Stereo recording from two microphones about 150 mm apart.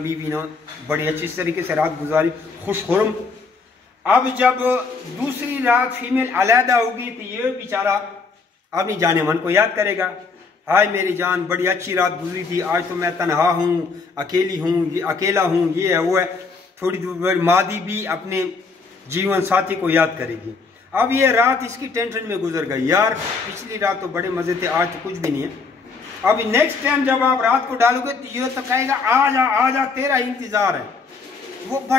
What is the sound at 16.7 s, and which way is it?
A man's voice, 15° right (ahead or behind).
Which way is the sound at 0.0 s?
15° right (ahead or behind).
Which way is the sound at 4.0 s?
10° right (ahead or behind).